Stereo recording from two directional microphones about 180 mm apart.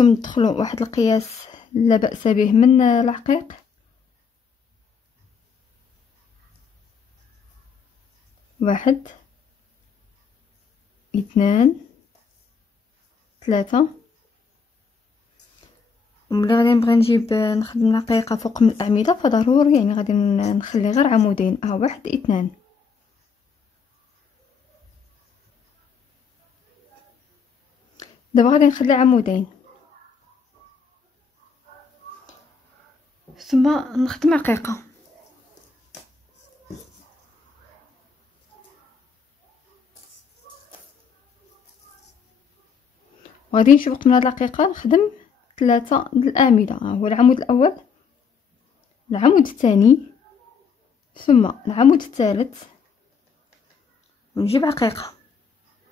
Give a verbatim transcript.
ندخلوا واحد القياس لا باس به من العقيق. واحد اثنان ثلاثة. وملي غادي نبغي نجيب نخدم العقيقه فوق من الاعمده فضروري يعني غادي نخلي غير عمودين. ها واحد اثنان. دابا غادي نخلي عمودين ثم نخدم عقيقه. وغادي نشبق من هاد العقيقه نخدم ثلاثه د الاعمده. ها هو العمود الاول، العمود الثاني، ثم العمود الثالث، ونجيب عقيقه.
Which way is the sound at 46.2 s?
45° left (ahead or behind).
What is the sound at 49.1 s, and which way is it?
Speech, 50° left (ahead or behind).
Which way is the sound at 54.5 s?
30° left (ahead or behind).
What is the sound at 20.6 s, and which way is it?
A woman's voice, 40° left (ahead or behind).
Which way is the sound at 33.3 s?
Centre (ahead or behind).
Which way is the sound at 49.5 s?
30° left (ahead or behind).